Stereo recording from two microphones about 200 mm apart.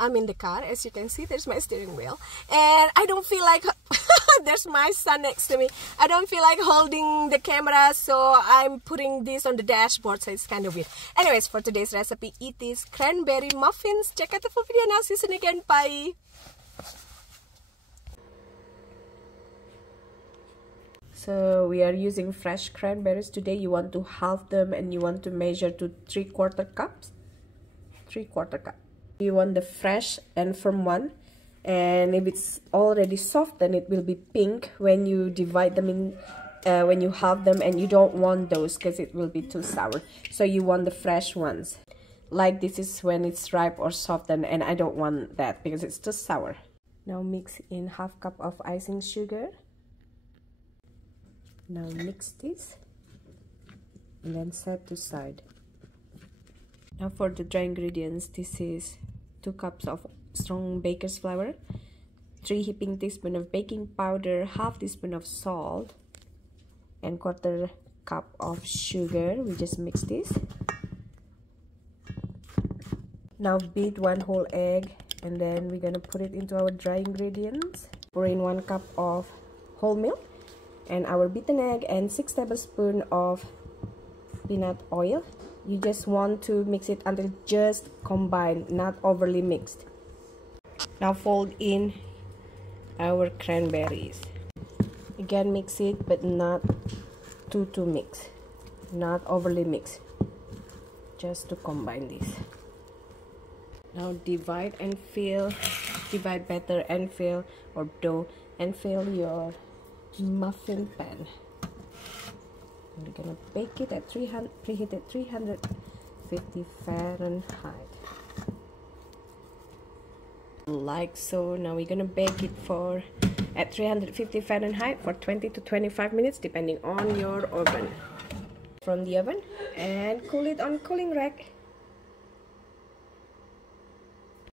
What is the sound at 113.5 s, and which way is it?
Speech, 15° left (ahead or behind).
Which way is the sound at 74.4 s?
20° left (ahead or behind).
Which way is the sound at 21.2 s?
5° right (ahead or behind).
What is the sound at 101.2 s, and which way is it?
Speech, 10° left (ahead or behind).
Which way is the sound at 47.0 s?
15° left (ahead or behind).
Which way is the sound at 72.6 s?
5° right (ahead or behind).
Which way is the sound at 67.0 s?
5° left (ahead or behind).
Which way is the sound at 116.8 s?
15° left (ahead or behind).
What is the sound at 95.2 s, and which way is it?
Speech, 5° left (ahead or behind).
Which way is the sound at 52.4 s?
10° right (ahead or behind).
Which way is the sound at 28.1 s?
5° right (ahead or behind).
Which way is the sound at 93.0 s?
Centre (ahead or behind).